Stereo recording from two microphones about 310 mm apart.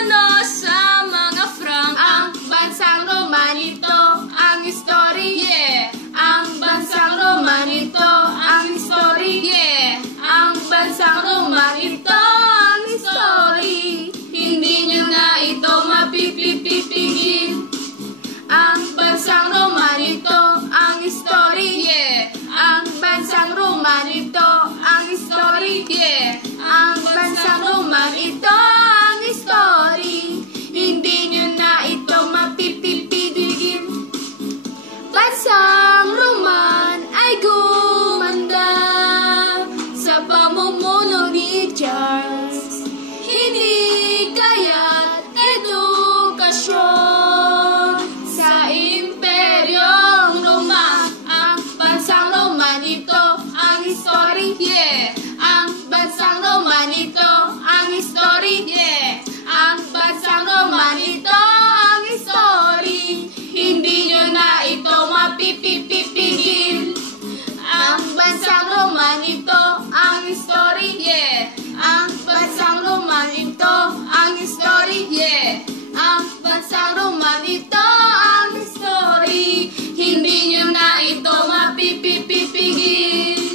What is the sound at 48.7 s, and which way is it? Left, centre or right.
Child singing, right.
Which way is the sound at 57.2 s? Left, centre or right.
Right.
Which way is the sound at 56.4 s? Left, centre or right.
Right.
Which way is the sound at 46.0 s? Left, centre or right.
Right.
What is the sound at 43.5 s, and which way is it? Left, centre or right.
Child singing, right.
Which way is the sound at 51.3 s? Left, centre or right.
Right.